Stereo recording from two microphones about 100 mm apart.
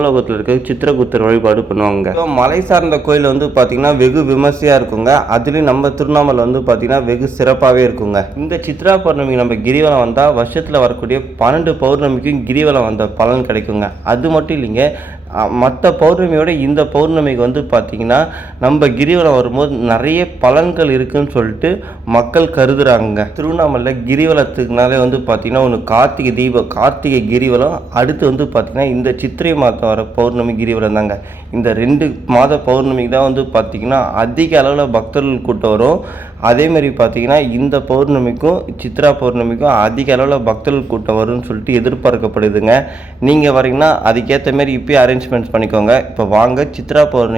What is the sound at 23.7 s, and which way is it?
A man's voice, 25° right (ahead or behind).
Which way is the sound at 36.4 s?
25° right (ahead or behind).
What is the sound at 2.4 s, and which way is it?
A man's voice, 25° right (ahead or behind).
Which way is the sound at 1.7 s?
Centre (ahead or behind).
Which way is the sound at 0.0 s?
15° right (ahead or behind).